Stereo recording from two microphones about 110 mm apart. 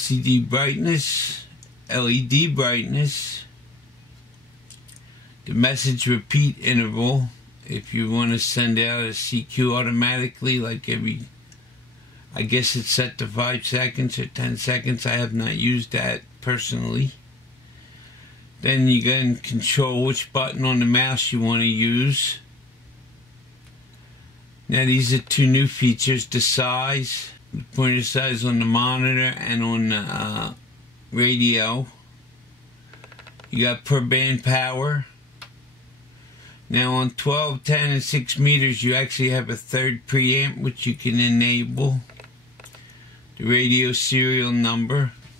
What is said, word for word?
C D brightness, L E D brightness, the message repeat interval, if you want to send out a C Q automatically, like every, I guess it's set to five seconds or ten seconds. I have not used that personally. Then you can control which button on the mouse you want to use. Now these are two new features, the size, the pointer size on the monitor and on the uh, radio. You got per band power. Now on twelve, ten, and six meters you actually have a third preamp which you can enable. The radio serial number.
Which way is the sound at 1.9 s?
35° left (ahead or behind).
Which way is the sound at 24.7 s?
25° left (ahead or behind).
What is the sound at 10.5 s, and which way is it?
Speech, 25° left (ahead or behind).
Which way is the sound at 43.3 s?
25° left (ahead or behind).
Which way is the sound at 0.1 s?
35° left (ahead or behind).